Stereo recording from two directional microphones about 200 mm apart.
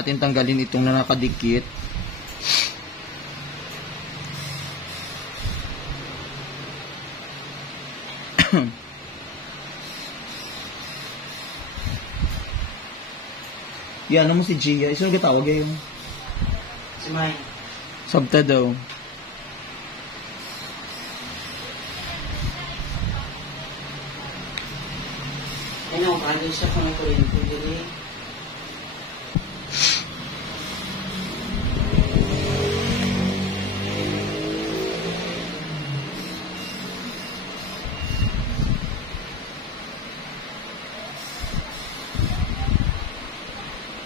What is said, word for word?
natin tanggalin itong nakadikit. Yan, ano mo si Gia? Isa nung tawag yung? Si Mike. Sabta daw. Ano, kaya siya kung may kuryente dili.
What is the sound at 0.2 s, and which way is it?
Speech, 45° left (ahead or behind).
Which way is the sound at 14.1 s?
55° left (ahead or behind).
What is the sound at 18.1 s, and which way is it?
Speech, 50° left (ahead or behind).